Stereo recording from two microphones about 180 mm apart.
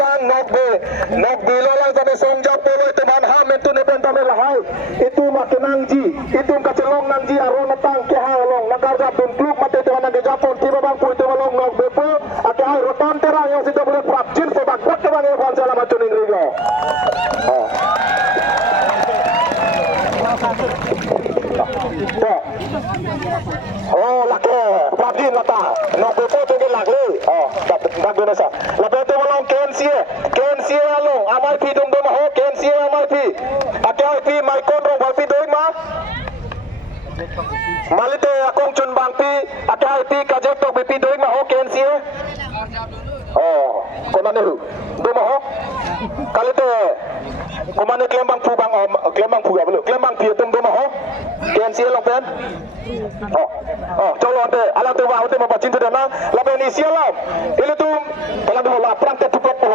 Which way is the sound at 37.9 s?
45° right (ahead or behind).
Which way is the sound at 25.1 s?
45° right (ahead or behind).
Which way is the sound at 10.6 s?
20° right (ahead or behind).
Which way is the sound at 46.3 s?
30° right (ahead or behind).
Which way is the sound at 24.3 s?
45° right (ahead or behind).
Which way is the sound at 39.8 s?
35° right (ahead or behind).